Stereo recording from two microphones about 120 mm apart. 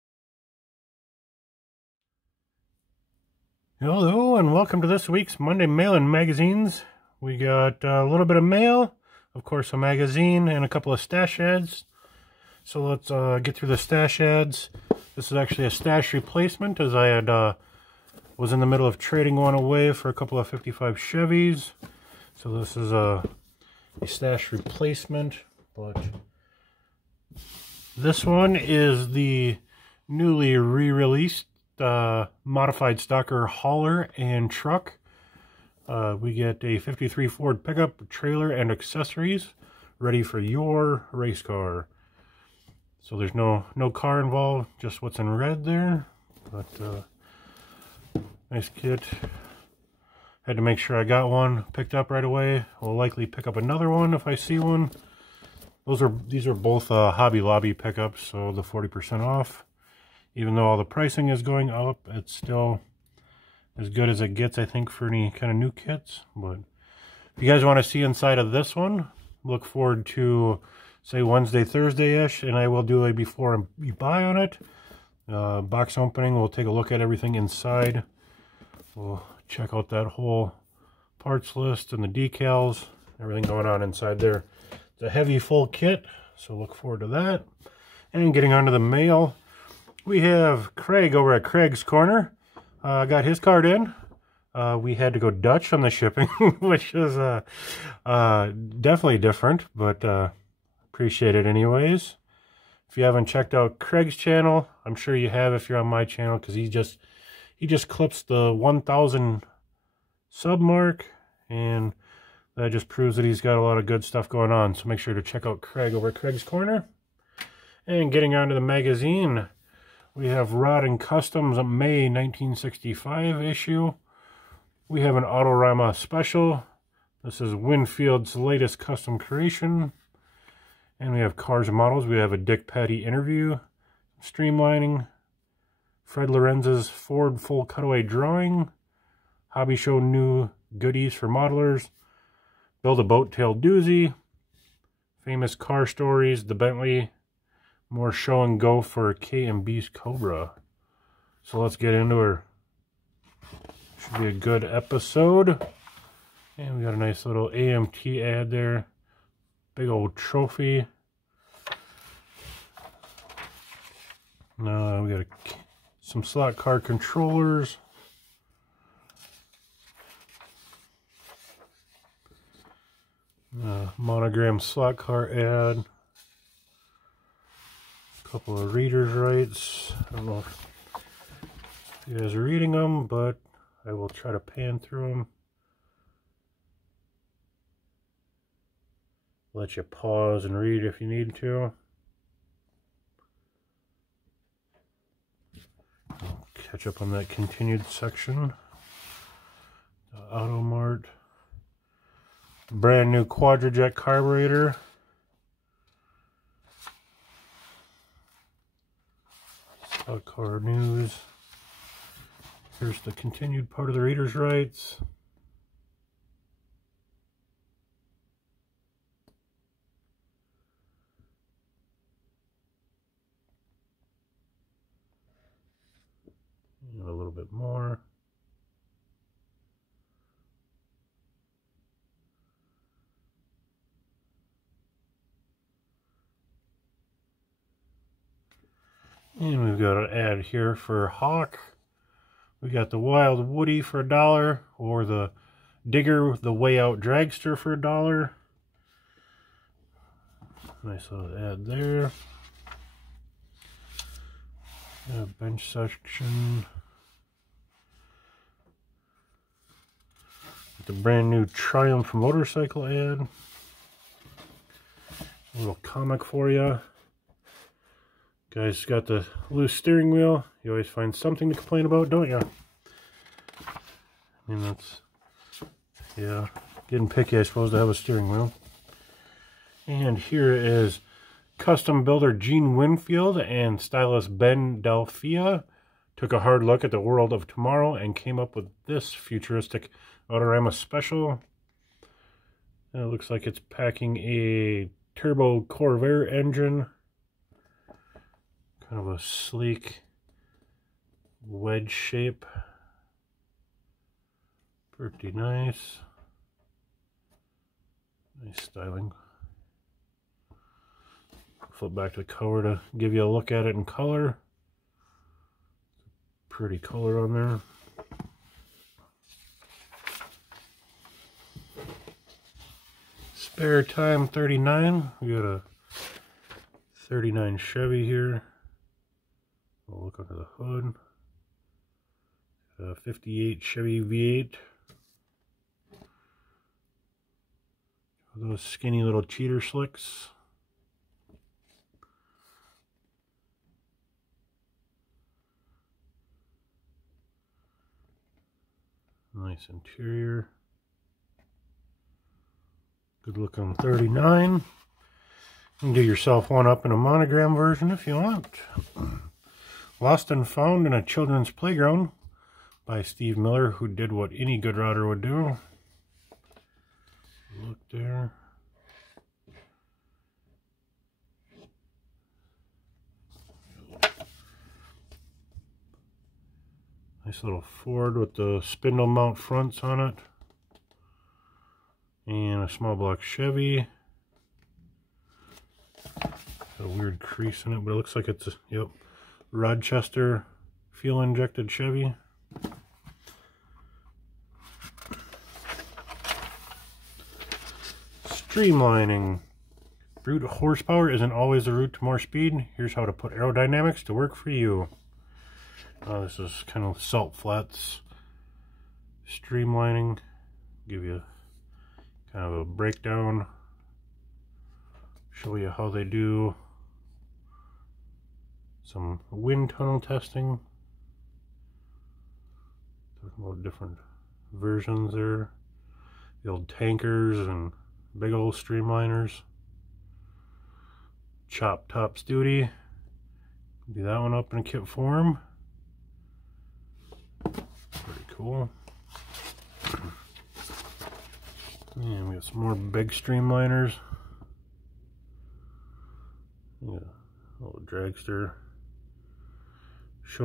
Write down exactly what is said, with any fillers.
Hello and welcome to this week's Monday Mail and Magazines. We got a little bit of mail, of course a magazine, and a couple of stash ads. So let's uh, get through the stash ads. This is actually a stash replacement, as I had uh, was in the middle of trading one away for a couple of fifty-five Chevys. So this is a, a stash replacement, but this one is the newly re-released Uh, modified Stalker hauler and truck. Uh, we get a fifty-three Ford pickup, trailer, and accessories ready for your race car. So there's no no car involved, just what's in red there. But uh, nice kit. Had to make sure I got one picked up right away. I'll likely pick up another one if I see one. Those are these are both uh, Hobby Lobby pickups, so the forty percent off. Even though all the pricing is going up, it's still as good as it gets, I think, for any kind of new kits. But if you guys want to see inside of this one, look forward to, say, Wednesday, Thursday-ish, and I will do a before you buy on it. Uh, box opening, we'll take a look at everything inside. We'll check out that whole parts list and the decals, everything going on inside there. It's a heavy, full kit, so look forward to that. And getting onto the mail, we have Craig over at Craig's Corner. Uh, got his card in. Uh, we had to go Dutch on the shipping, which is uh, uh, definitely different, but uh, appreciate it anyways. If you haven't checked out Craig's channel, I'm sure you have if you're on my channel, because he just he just clips the one thousand sub mark, and that just proves that he's got a lot of good stuff going on. So make sure to check out Craig over at Craig's Corner. And getting onto the magazine, we have Rod and Customs May nineteen sixty-five issue. We have an Autorama special. This is Winfield's latest custom creation. And we have Cars and Models. We have a Dick Patty interview, streamlining, Fred Lorenz's Ford full cutaway drawing, Hobby Show new goodies for modelers, Build a Boat Tail doozy, famous car stories, the Bentley, more show and go for K and B's Cobra. So let's get into her. Should be a good episode. And we got a nice little A M T ad there. Big old trophy. Now we got a, some slot car controllers. Uh, monogram slot car ad. Couple of reader's rights. I don't know if you guys are reading them, but I will try to pan through them. Let you pause and read if you need to. I'll catch up on that continued section. The Automart. Brand new Quadrajet carburetor. Car news. Here's the continued part of the reader's rights. And a little bit more. And we've got an ad here for Hawk. We got the Wild Woody for a dollar, or the Digger, the Way Out Dragster for a dollar. Nice little ad there. Yeah, bench section. The brand new Triumph motorcycle ad. A little comic for you. Guys, got the loose steering wheel. You always find something to complain about, don't you? I mean, that's, yeah, getting picky, I suppose, to have a steering wheel. And here is custom builder Gene Winfield and stylist Ben Delphia. Took a hard look at the world of tomorrow and came up with this futuristic Autorama special. And it looks like it's packing a turbo Corvair engine. Kind of a sleek wedge shape. Pretty nice. Nice styling. Flip back to the cover to give you a look at it in color. Pretty color on there. Spare time thirty-nine. We got a thirty-nine Chevy here. We'll look under the hood. A fifty-eight Chevy V eight. Those skinny little cheater slicks. Nice interior. Good looking thirty-nine. You can do yourself one up in a monogram version if you want. Lost and Found in a Children's Playground by Steve Miller, who did what any good router would do. Look there. Nice little Ford with the spindle mount fronts on it. And a small block Chevy. Got a weird crease in it, but it looks like it's a, yep, Rochester fuel injected Chevy. Streamlining. Brute horsepower isn't always the route to more speed. Here's how to put aerodynamics to work for you. Uh, this is kind of salt flats. Streamlining. Give you kind of a breakdown. Show you how they do some wind tunnel testing. Talking about different versions there. The old tankers and big old streamliners. Chop Tops Duty. Do that one up in a kit form. Pretty cool. And we got some more big streamliners. Yeah, little dragster.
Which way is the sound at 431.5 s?
5° left (ahead or behind).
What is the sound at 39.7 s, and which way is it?
Speech, 25° left (ahead or behind).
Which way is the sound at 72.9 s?
30° left (ahead or behind).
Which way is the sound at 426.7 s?
5° left (ahead or behind).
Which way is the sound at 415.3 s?
10° left (ahead or behind).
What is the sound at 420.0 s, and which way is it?
Speech, 5° left (ahead or behind).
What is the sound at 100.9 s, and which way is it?
Speech, 30° left (ahead or behind).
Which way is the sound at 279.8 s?
15° left (ahead or behind).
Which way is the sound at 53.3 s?
5° left (ahead or behind).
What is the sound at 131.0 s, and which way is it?
Speech, 20° left (ahead or behind).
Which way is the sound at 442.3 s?
15° left (ahead or behind).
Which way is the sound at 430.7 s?
5° left (ahead or behind).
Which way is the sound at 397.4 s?
25° left (ahead or behind).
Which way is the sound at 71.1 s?
15° left (ahead or behind).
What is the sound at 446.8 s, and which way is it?
Speech, 20° left (ahead or behind).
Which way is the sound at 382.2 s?
15° left (ahead or behind).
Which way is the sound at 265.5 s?
25° left (ahead or behind).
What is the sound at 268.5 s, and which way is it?
Speech, 15° left (ahead or behind).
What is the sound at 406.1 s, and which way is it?
Speech, 15° left (ahead or behind).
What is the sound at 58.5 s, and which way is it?
Speech, 30° left (ahead or behind).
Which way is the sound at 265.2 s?
25° left (ahead or behind).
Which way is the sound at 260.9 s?
5° left (ahead or behind).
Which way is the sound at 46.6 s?
15° left (ahead or behind).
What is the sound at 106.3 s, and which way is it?
Speech, 55° left (ahead or behind).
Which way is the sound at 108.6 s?
35° left (ahead or behind).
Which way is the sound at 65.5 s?
35° left (ahead or behind).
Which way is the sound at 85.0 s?
65° left (ahead or behind).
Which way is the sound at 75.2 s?
35° left (ahead or behind).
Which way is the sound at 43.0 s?
10° left (ahead or behind).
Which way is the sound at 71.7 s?
35° left (ahead or behind).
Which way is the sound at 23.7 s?
30° left (ahead or behind).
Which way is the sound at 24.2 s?
50° left (ahead or behind).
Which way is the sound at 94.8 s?
25° left (ahead or behind).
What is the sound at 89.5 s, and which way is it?
Speech, 15° left (ahead or behind).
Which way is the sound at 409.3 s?
15° left (ahead or behind).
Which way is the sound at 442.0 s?
30° left (ahead or behind).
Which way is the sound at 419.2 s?
20° left (ahead or behind).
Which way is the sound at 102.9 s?
35° left (ahead or behind).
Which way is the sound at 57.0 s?
15° left (ahead or behind).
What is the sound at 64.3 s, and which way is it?
Speech, 20° left (ahead or behind).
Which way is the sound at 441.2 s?
20° left (ahead or behind).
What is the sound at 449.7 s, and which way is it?
Gasp, 10° left (ahead or behind).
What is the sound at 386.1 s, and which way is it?
Speech, 25° left (ahead or behind).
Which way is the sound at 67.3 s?
20° left (ahead or behind).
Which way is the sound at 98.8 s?
35° left (ahead or behind).